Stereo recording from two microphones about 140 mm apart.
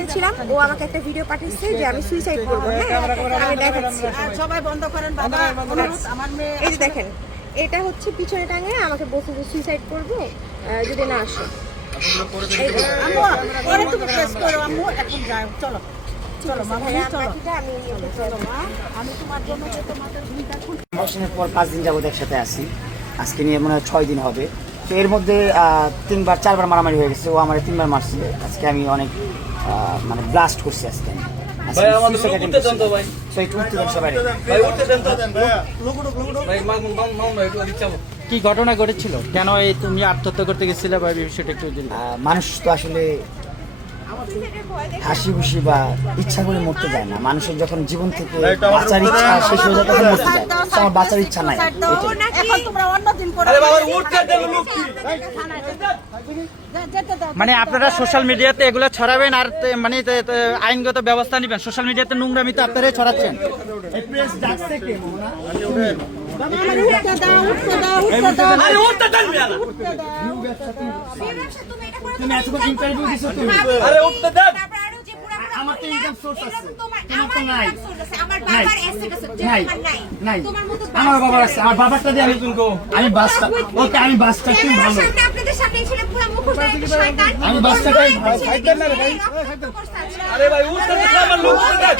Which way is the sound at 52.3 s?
15° left (ahead or behind).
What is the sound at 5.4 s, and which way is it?
Speech, 20° right (ahead or behind).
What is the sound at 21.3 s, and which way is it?
Speech, 15° right (ahead or behind).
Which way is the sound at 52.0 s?
Centre (ahead or behind).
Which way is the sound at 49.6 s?
25° left (ahead or behind).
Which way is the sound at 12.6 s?
30° right (ahead or behind).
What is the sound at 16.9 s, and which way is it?
Speech, 20° right (ahead or behind).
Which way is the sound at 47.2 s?
20° right (ahead or behind).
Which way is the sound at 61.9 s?
10° left (ahead or behind).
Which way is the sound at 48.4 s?
Centre (ahead or behind).